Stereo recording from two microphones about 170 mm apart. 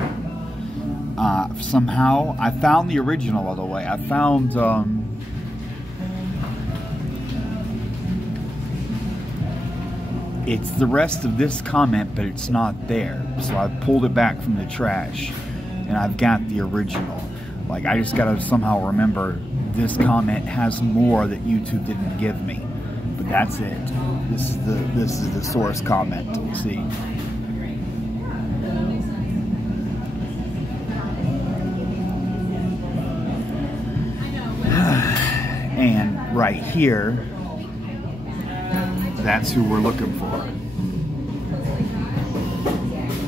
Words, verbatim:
Uh, somehow, I found the original, by the way. I found, um... it's the rest of this comment, but it's not there. So I pulled it back from the trash, and I've got the original. Like, I just gotta somehow remember this comment has more that YouTube didn't give me. But that's it. This is the, this is the source comment. See? And right here, that's who we're looking for.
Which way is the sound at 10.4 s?
5° left (ahead or behind).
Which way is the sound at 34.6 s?
20° left (ahead or behind).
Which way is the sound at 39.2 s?
Centre (ahead or behind).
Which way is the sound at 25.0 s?
20° left (ahead or behind).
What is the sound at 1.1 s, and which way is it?
Speech, centre (ahead or behind).